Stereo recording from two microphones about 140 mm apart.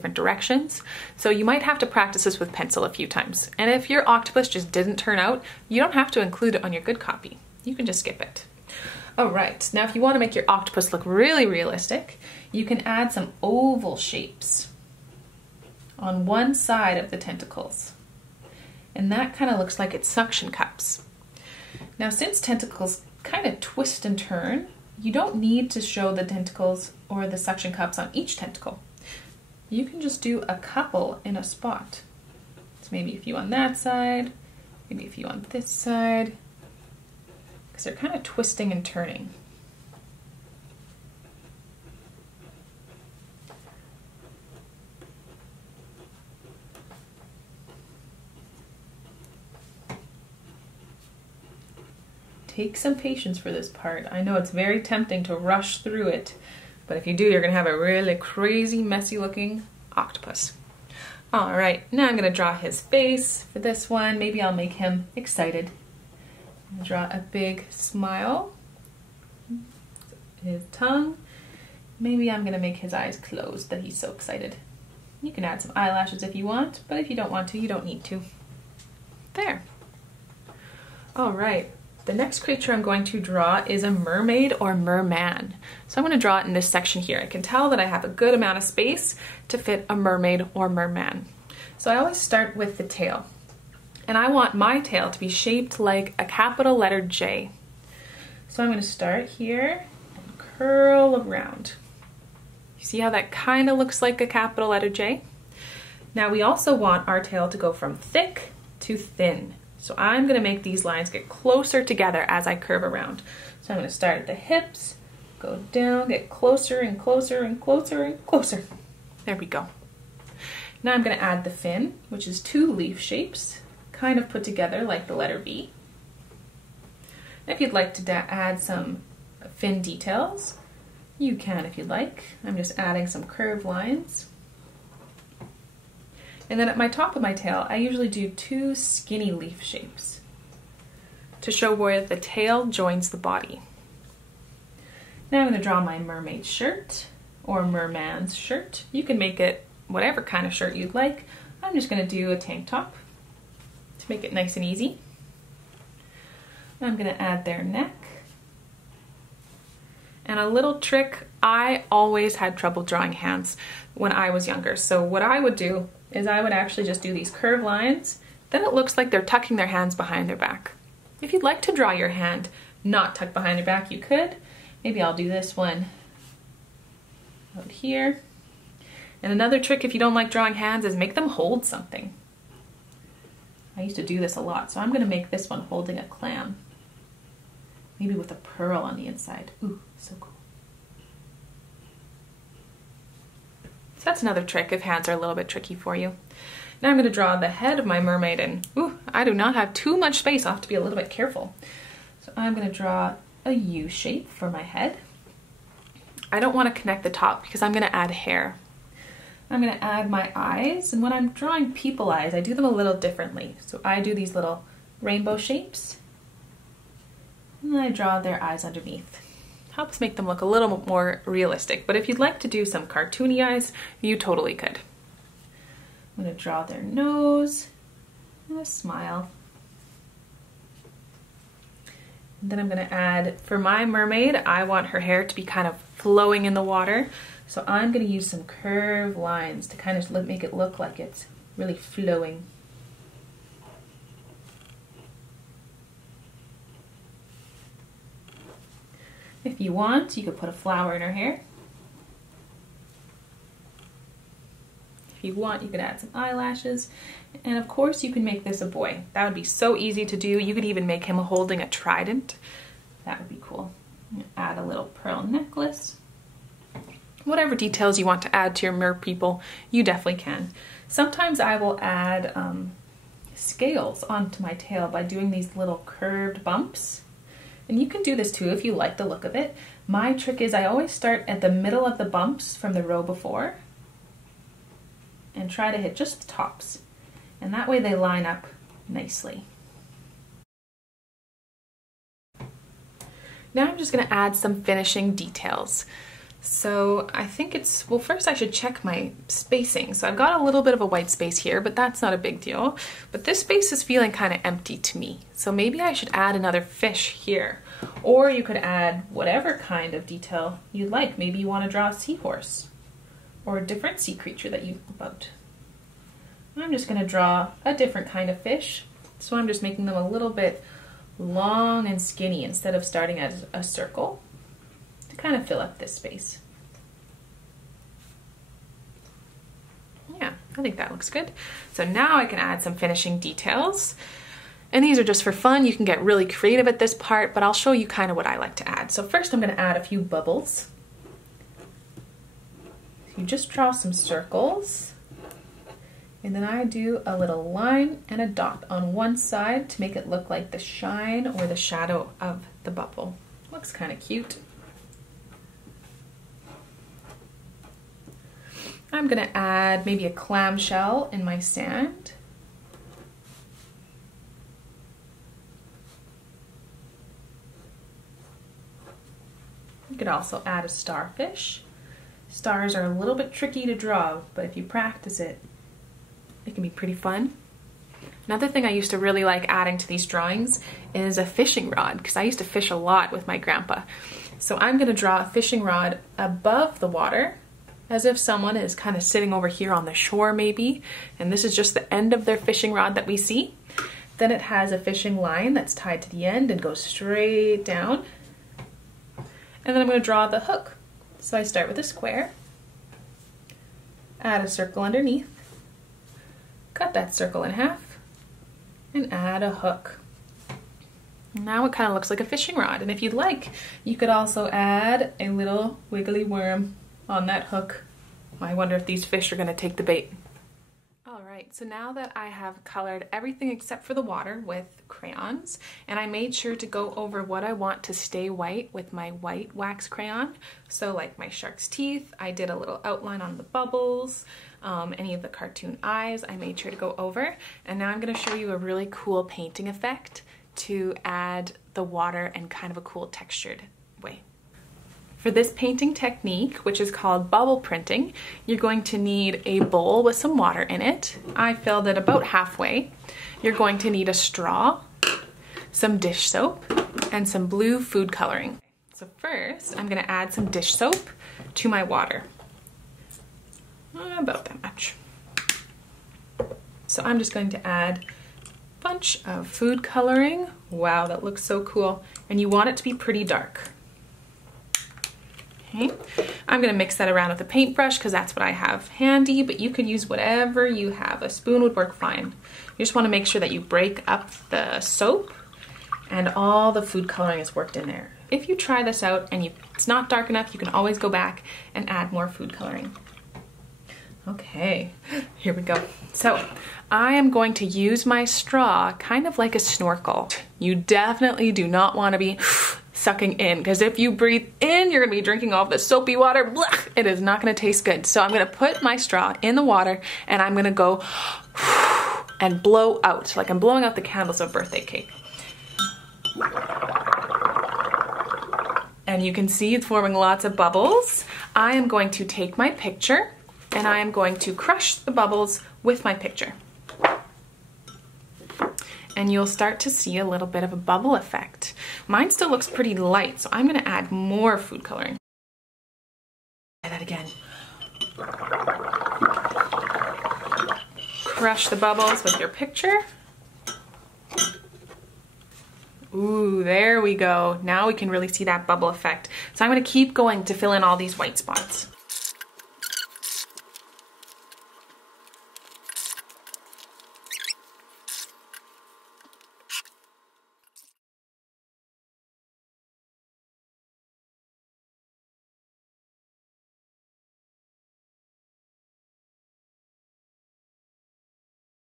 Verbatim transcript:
different directions. So you might have to practice this with pencil a few times. And if your octopus just didn't turn out, you don't have to include it on your good copy. You can just skip it. All right, now if you want to make your octopus look really realistic, you can add some oval shapes on one side of the tentacles. And that kind of looks like it's suction cups. Now, since tentacles kind of twist and turn, you don't need to show the tentacles or the suction cups on each tentacle. You can just do a couple in a spot. So maybe a few on that side, maybe a few on this side, because they're kind of twisting and turning. Take some patience for this part. I know it's very tempting to rush through it, but if you do, you're gonna have a really crazy, messy looking octopus. All right, now I'm gonna draw his face for this one. Maybe I'll make him excited. I'm gonna draw a big smile, his tongue. Maybe I'm gonna make his eyes closed that he's so excited. You can add some eyelashes if you want, but if you don't want to, you don't need to. There. All right. The next creature I'm going to draw is a mermaid or merman. So I'm going to draw it in this section here. I can tell that I have a good amount of space to fit a mermaid or merman. So I always start with the tail. And I want my tail to be shaped like a capital letter J. So I'm going to start here and curl around. You see how that kind of looks like a capital letter J? Now we also want our tail to go from thick to thin. So I'm gonna make these lines get closer together as I curve around. So I'm gonna start at the hips, go down, get closer and closer and closer and closer. There we go. Now I'm gonna add the fin, which is two leaf shapes, kind of put together like the letter V. If you'd like to add some fin details, you can if you'd like. I'm just adding some curved lines. And then at my top of my tail, I usually do two skinny leaf shapes to show where the tail joins the body. Now I'm going to draw my mermaid shirt or merman's shirt. You can make it whatever kind of shirt you'd like. I'm just going to do a tank top to make it nice and easy. I'm going to add their neck. And a little trick, I always had trouble drawing hands when I was younger. So what I would do is I would actually just do these curved lines. Then it looks like they're tucking their hands behind their back. If you'd like to draw your hand not tucked behind your back, you could. Maybe I'll do this one out here. And another trick if you don't like drawing hands is make them hold something. I used to do this a lot, so I'm gonna make this one holding a clam. Maybe with a pearl on the inside. Ooh, so cool. So that's another trick if hands are a little bit tricky for you. Now I'm going to draw the head of my mermaid, and ooh, I do not have too much space. I'll have to be a little bit careful. So I'm going to draw a U shape for my head. I don't want to connect the top because I'm going to add hair. I'm going to add my eyes, and when I'm drawing people eyes, I do them a little differently. So I do these little rainbow shapes, and then I draw their eyes underneath. Helps make them look a little more realistic, but if you'd like to do some cartoony eyes, you totally could. I'm going to draw their nose and a smile. And then I'm going to add, for my mermaid, I want her hair to be kind of flowing in the water, so I'm going to use some curved lines to kind of make it look like it's really flowing. If you want, you could put a flower in her hair. If you want, you could add some eyelashes. And of course, you can make this a boy. That would be so easy to do. You could even make him holding a trident. That would be cool. Add a little pearl necklace. Whatever details you want to add to your mer people, you definitely can. Sometimes I will add um, scales onto my tail by doing these little curved bumps. And you can do this too if you like the look of it. My trick is I always start at the middle of the bumps from the row before and try to hit just the tops. And that way they line up nicely. Now I'm just going to add some finishing details. So I think it's, well, first I should check my spacing. So I've got a little bit of a white space here, but that's not a big deal. But this space is feeling kind of empty to me. So maybe I should add another fish here. Or you could add whatever kind of detail you'd like. Maybe you want to draw a seahorse or a different sea creature that you loved. I'm just going to draw a different kind of fish. So I'm just making them a little bit long and skinny instead of starting as a circle to kind of fill up this space. Yeah, I think that looks good. So now I can add some finishing details. And these are just for fun. You can get really creative at this part, but I'll show you kind of what I like to add. So first I'm going to add a few bubbles. You just draw some circles. And then I do a little line and a dot on one side to make it look like the shine or the shadow of the bubble. Looks kind of cute. I'm going to add maybe a clamshell in my sand. You could also add a starfish. Stars are a little bit tricky to draw, but if you practice it, it can be pretty fun. Another thing I used to really like adding to these drawings is a fishing rod, because I used to fish a lot with my grandpa. So I'm going to draw a fishing rod above the water, as if someone is kind of sitting over here on the shore maybe, and this is just the end of their fishing rod that we see. Then it has a fishing line that's tied to the end and goes straight down. And then I'm going to draw the hook. So I start with a square, add a circle underneath, cut that circle in half, and add a hook. Now it kind of looks like a fishing rod, and if you'd like, you could also add a little wiggly worm on that hook. I wonder if these fish are going to take the bait. Alright, so now that I have colored everything except for the water with crayons, and I made sure to go over what I want to stay white with my white wax crayon, so like my shark's teeth, I did a little outline on the bubbles, um, any of the cartoon eyes I made sure to go over, and now I'm going to show you a really cool painting effect to add the water in kind of a cool textured way. For this painting technique, which is called bubble printing, you're going to need a bowl with some water in it. I filled it about halfway. You're going to need a straw, some dish soap, and some blue food coloring. So first, I'm going to add some dish soap to my water. About that much. So I'm just going to add a bunch of food coloring. Wow, that looks so cool. And you want it to be pretty dark. Okay. I'm going to mix that around with a paintbrush because that's what I have handy, but you can use whatever you have. A spoon would work fine. You just want to make sure that you break up the soap and all the food coloring is worked in there. If you try this out and you, it's not dark enough, you can always go back and add more food coloring. Okay, here we go. So I am going to use my straw kind of like a snorkel. You definitely do not want to be sucking in, because if you breathe in, you're gonna be drinking all the soapy water. Blech, it is not gonna taste good. So I'm gonna put my straw in the water and I'm gonna go and blow out, like I'm blowing out the candles of a birthday cake. And you can see it's forming lots of bubbles. I am going to take my picture and I am going to crush the bubbles with my picture. And you'll start to see a little bit of a bubble effect. Mine still looks pretty light, so I'm gonna add more food coloring. Try that again. Crush the bubbles with your picture. Ooh, there we go. Now we can really see that bubble effect. So I'm gonna keep going to fill in all these white spots.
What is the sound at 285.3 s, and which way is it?
Speech, 10° right (ahead or behind).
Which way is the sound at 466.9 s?
10° right (ahead or behind).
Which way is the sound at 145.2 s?
10° right (ahead or behind).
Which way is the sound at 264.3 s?
10° right (ahead or behind).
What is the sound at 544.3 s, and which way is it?
Clink, 5° left (ahead or behind).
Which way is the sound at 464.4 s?
10° right (ahead or behind).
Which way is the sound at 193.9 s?
5° right (ahead or behind).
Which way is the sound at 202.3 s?
10° right (ahead or behind).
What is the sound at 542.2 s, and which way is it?
Speech, 5° right (ahead or behind).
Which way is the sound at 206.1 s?
10° right (ahead or behind).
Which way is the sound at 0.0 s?
10° right (ahead or behind).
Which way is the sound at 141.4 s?
10° right (ahead or behind).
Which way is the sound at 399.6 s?
10° right (ahead or behind).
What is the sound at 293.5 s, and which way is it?
A woman's voice, 15° right (ahead or behind).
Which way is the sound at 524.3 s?
5° right (ahead or behind).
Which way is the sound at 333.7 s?
5° right (ahead or behind).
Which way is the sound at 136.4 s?
10° right (ahead or behind).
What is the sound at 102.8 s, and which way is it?
A woman's voice, 10° right (ahead or behind).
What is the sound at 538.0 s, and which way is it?
Liquid, 5° left (ahead or behind).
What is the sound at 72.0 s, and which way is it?
Speech, 10° right (ahead or behind).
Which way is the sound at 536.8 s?
5° right (ahead or behind).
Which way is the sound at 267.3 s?
10° right (ahead or behind).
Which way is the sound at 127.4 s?
10° right (ahead or behind).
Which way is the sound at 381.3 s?
10° right (ahead or behind).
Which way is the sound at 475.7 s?
5° right (ahead or behind).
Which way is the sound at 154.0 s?
10° right (ahead or behind).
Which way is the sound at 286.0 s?
10° right (ahead or behind).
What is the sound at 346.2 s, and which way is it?
Speech, 10° right (ahead or behind).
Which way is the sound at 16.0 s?
10° right (ahead or behind).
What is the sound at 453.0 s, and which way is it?
Speech, 5° right (ahead or behind).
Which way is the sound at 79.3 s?
5° right (ahead or behind).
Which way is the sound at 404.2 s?
10° right (ahead or behind).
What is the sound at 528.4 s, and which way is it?
Speech, 10° right (ahead or behind).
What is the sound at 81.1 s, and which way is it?
Speech, 15° right (ahead or behind).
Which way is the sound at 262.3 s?
10° right (ahead or behind).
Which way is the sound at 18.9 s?
10° right (ahead or behind).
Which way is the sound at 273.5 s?
10° right (ahead or behind).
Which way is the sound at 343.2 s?
10° right (ahead or behind).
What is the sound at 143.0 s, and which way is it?
Speech, 5° right (ahead or behind).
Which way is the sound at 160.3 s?
10° right (ahead or behind).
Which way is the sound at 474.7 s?
5° left (ahead or behind).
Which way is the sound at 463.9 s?
10° right (ahead or behind).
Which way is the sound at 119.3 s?
5° right (ahead or behind).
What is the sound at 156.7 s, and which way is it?
A woman's voice, 15° right (ahead or behind).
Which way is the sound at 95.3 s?
10° right (ahead or behind).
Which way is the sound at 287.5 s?
10° right (ahead or behind).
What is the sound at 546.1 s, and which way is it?
Speech, 5° right (ahead or behind).